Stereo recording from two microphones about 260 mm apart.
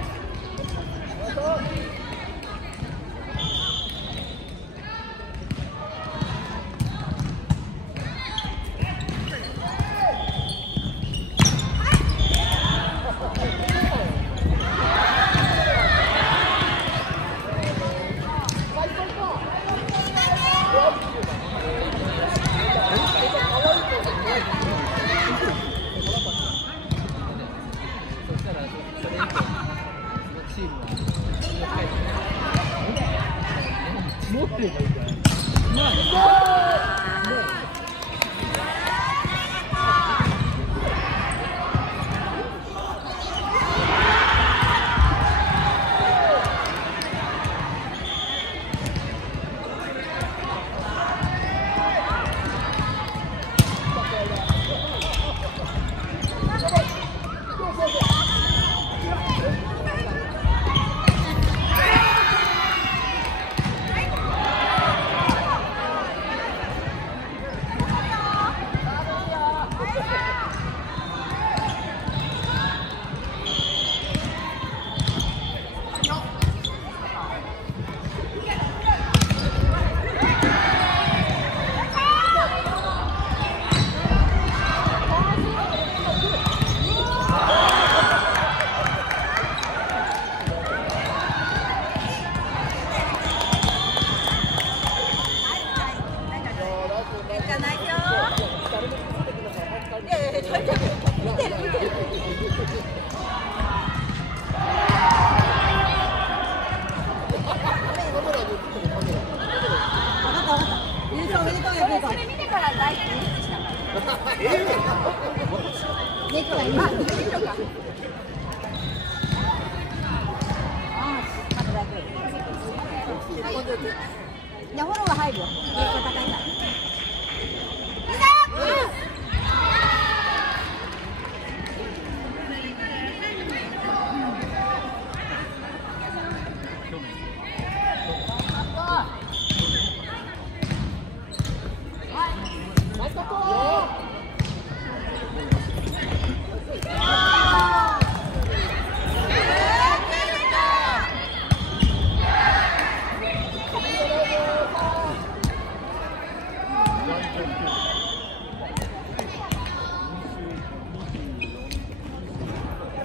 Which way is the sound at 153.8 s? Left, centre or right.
Right.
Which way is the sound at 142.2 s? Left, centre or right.
Centre.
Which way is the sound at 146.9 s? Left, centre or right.
Centre.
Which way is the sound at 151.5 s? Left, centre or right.
Right.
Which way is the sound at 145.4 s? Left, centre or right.
Right.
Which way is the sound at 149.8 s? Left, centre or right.
Centre.